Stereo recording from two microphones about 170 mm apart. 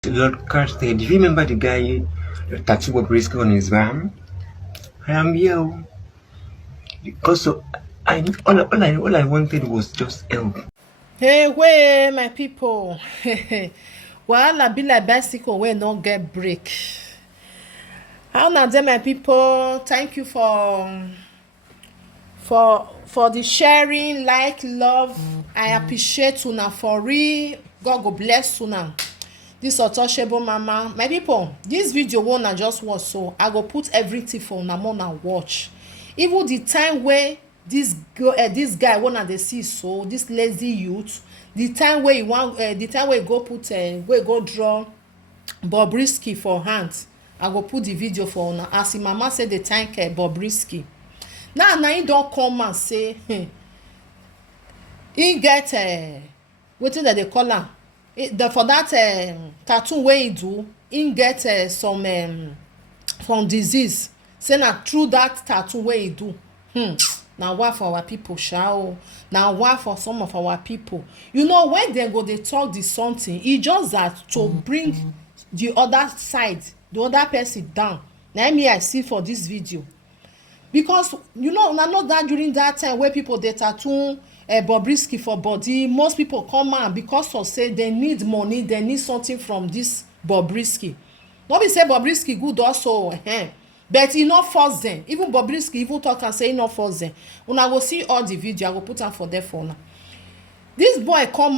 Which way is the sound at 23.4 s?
35° right (ahead or behind).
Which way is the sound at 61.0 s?
50° right (ahead or behind).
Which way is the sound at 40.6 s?
45° right (ahead or behind).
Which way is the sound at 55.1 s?
50° right (ahead or behind).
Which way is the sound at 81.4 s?
45° right (ahead or behind).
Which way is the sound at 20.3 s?
50° right (ahead or behind).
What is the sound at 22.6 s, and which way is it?
Speech, 10° right (ahead or behind).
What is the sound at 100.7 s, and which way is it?
Speech, 50° right (ahead or behind).